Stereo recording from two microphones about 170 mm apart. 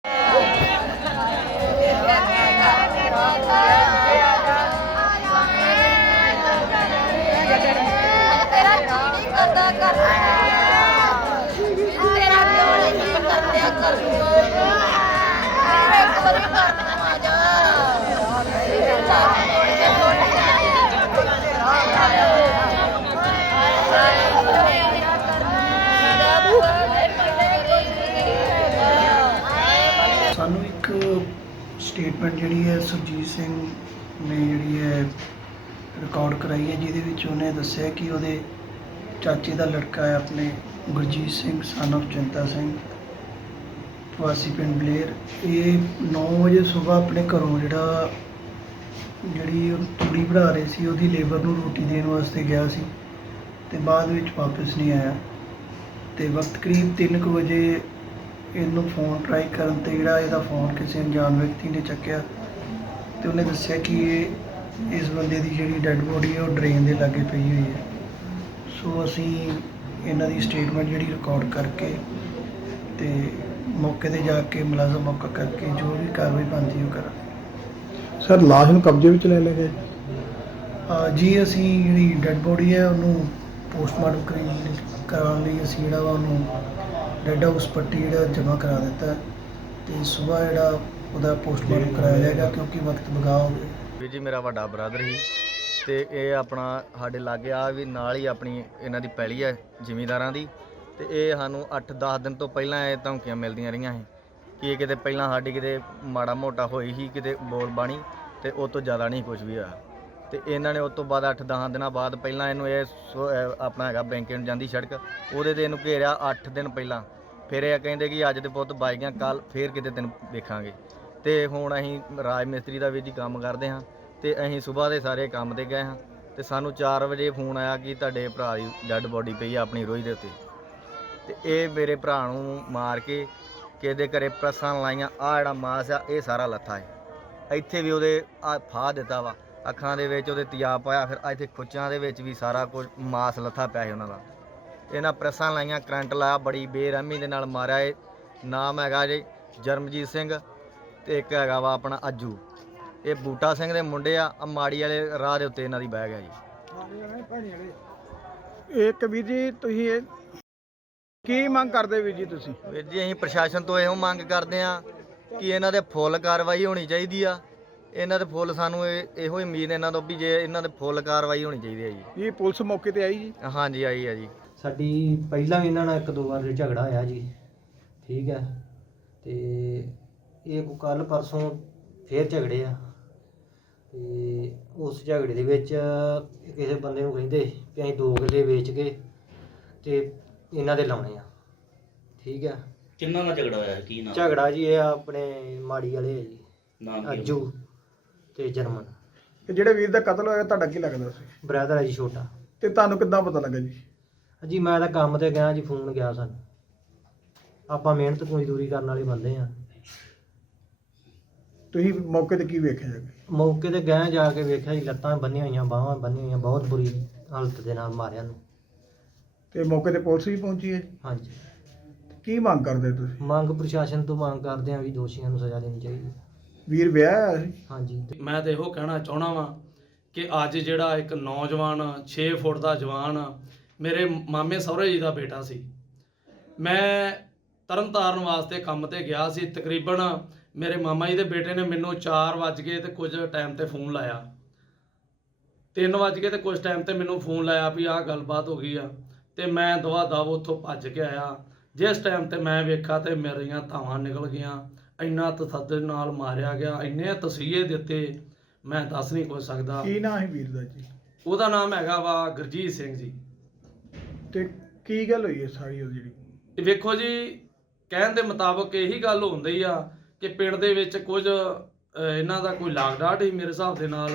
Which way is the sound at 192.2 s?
5° right (ahead or behind).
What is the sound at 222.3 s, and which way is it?
Speech, centre (ahead or behind).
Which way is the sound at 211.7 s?
5° left (ahead or behind).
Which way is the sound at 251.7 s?
5° right (ahead or behind).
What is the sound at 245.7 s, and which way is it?
A man's voice, 5° right (ahead or behind).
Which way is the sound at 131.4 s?
5° right (ahead or behind).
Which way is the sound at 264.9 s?
Centre (ahead or behind).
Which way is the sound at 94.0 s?
5° right (ahead or behind).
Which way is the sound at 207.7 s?
5° right (ahead or behind).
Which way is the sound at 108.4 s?
5° right (ahead or behind).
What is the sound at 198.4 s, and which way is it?
Speech, 5° right (ahead or behind).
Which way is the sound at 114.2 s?
10° right (ahead or behind).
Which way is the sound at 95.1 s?
75° right (ahead or behind).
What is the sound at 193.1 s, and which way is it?
A man's voice, 70° left (ahead or behind).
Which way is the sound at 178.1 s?
10° right (ahead or behind).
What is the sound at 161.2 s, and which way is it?
Speech, 5° left (ahead or behind).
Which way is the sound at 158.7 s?
5° left (ahead or behind).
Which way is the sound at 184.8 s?
10° right (ahead or behind).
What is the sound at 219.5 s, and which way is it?
Speech, 5° left (ahead or behind).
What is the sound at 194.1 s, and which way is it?
Speech, 5° right (ahead or behind).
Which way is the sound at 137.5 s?
10° right (ahead or behind).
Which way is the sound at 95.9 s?
5° right (ahead or behind).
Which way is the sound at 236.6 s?
Centre (ahead or behind).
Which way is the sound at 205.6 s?
5° right (ahead or behind).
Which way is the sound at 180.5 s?
10° right (ahead or behind).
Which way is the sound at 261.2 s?
10° right (ahead or behind).